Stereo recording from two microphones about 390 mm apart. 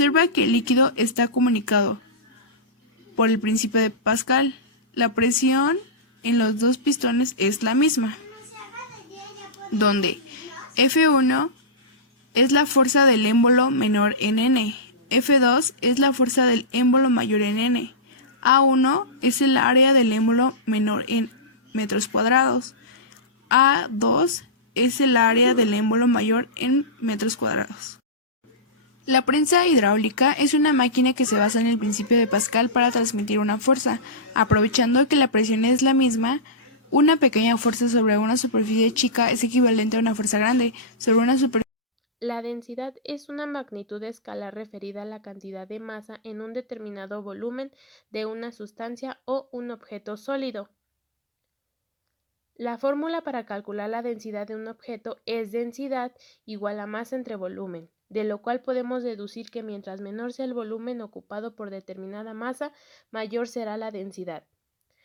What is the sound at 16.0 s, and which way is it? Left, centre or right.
Speech, left.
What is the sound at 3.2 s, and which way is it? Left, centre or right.
Speech, left.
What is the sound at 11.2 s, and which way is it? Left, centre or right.
Speech, left.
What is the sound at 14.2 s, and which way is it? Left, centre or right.
Speech, left.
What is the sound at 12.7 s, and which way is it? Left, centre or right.
Speech, left.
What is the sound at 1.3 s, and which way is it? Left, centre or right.
Speech, left.